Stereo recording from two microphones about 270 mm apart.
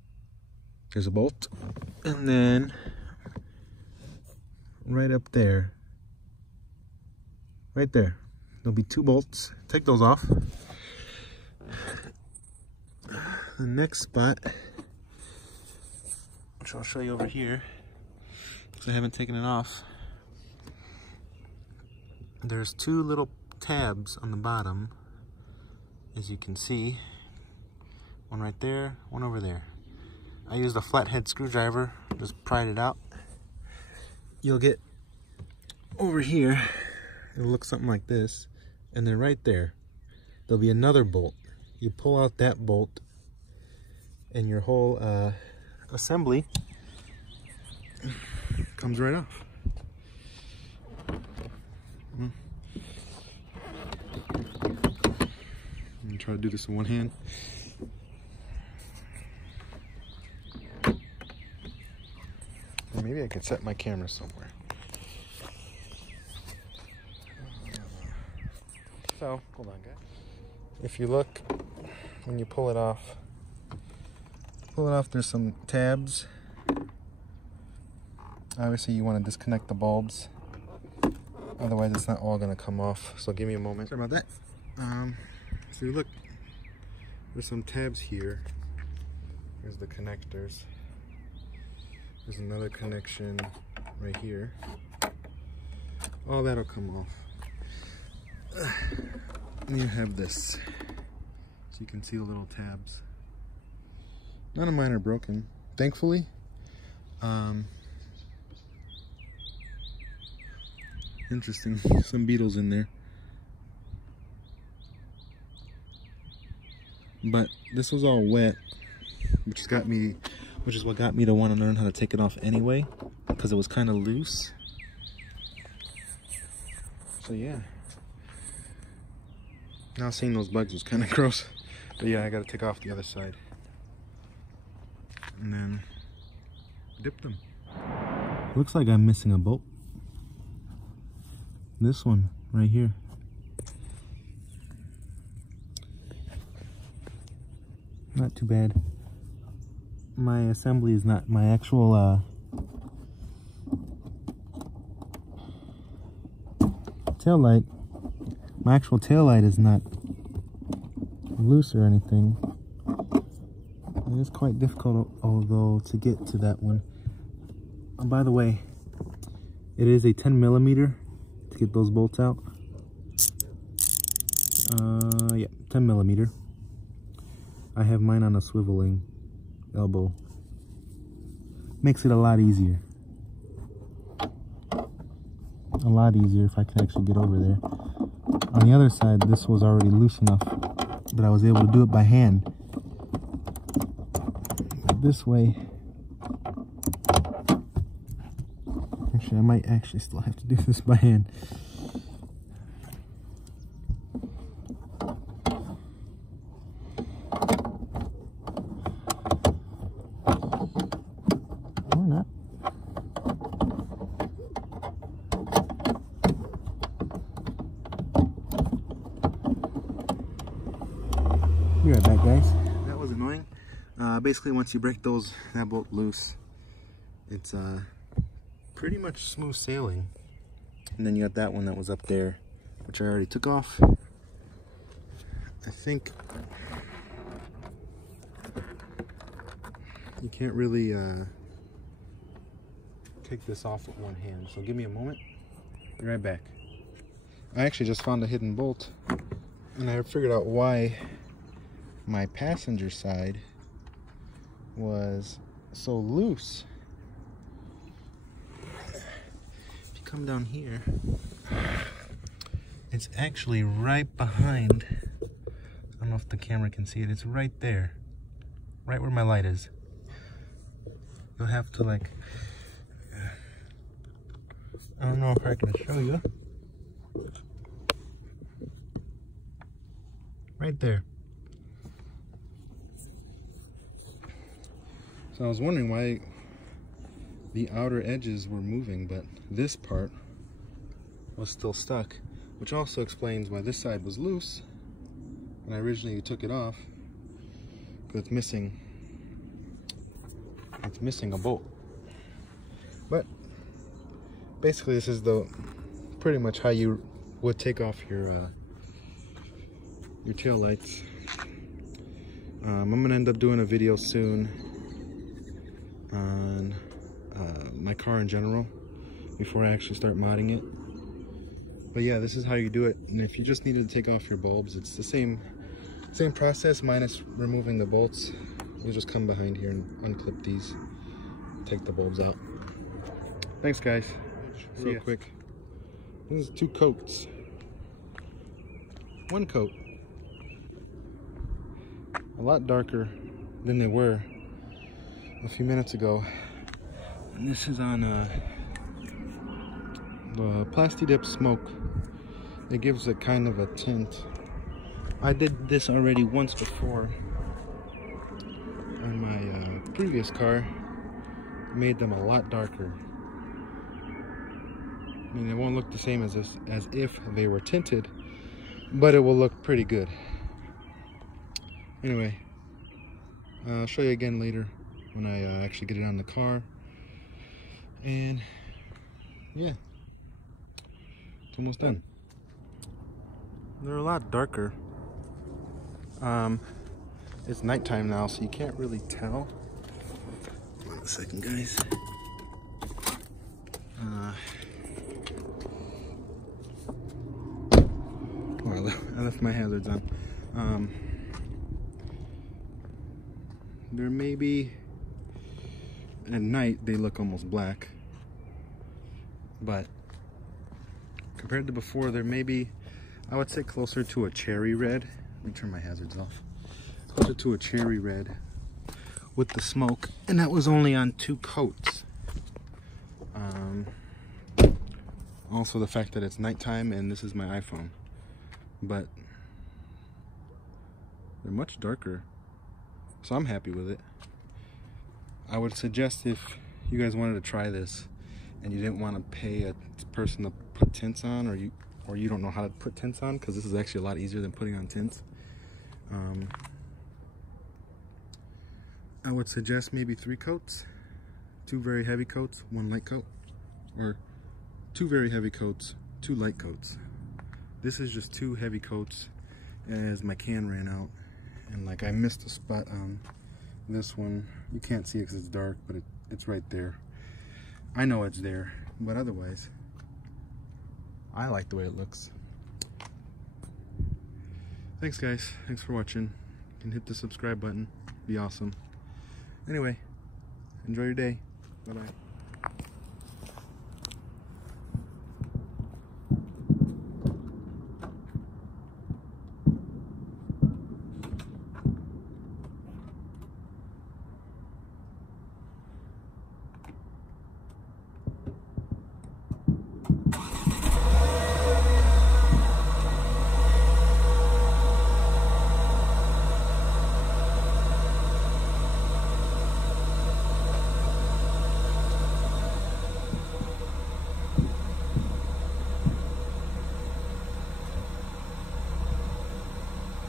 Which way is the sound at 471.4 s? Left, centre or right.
Centre.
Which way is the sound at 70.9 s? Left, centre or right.
Centre.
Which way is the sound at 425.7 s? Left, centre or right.
Centre.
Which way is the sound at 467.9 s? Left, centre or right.
Centre.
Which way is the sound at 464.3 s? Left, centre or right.
Centre.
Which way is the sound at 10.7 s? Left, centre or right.
Centre.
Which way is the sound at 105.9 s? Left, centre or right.
Centre.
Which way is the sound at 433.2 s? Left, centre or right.
Centre.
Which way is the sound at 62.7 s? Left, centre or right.
Centre.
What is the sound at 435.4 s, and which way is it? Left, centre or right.
Speech, centre.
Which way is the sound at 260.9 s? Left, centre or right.
Centre.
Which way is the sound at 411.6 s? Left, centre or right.
Left.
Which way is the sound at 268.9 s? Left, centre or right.
Centre.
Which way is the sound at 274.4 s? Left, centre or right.
Left.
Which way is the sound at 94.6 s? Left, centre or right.
Centre.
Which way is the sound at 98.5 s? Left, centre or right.
Centre.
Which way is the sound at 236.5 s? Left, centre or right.
Centre.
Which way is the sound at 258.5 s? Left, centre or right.
Centre.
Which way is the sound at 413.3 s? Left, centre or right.
Centre.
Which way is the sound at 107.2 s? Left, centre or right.
Left.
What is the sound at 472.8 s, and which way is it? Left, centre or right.
Scissors, centre.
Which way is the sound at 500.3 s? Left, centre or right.
Centre.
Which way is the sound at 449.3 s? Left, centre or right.
Centre.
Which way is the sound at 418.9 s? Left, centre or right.
Centre.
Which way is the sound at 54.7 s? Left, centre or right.
Centre.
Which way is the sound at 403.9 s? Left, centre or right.
Centre.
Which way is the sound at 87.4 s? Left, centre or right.
Centre.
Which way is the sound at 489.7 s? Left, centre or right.
Left.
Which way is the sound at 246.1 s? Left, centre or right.
Centre.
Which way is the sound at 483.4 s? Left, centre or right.
Left.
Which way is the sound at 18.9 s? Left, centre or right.
Left.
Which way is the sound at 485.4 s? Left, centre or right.
Centre.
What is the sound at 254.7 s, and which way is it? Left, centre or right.
Speech, centre.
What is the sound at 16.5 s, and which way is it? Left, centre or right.
A man's voice, centre.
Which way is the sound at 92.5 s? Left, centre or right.
Centre.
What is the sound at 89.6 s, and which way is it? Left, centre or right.
Speech, centre.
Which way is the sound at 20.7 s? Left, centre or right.
Centre.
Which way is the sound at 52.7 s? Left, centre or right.
Centre.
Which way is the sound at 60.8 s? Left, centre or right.
Centre.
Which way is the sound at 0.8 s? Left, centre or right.
Centre.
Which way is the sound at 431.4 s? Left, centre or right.
Centre.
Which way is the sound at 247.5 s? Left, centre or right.
Centre.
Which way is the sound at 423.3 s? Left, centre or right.
Centre.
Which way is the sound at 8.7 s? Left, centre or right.
Centre.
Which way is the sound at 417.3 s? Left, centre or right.
Centre.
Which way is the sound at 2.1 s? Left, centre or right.
Centre.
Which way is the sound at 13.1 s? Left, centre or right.
Centre.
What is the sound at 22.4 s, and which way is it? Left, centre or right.
Speech, centre.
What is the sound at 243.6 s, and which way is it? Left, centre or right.
Speech, centre.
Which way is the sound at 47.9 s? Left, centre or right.
Centre.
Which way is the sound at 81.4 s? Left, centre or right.
Centre.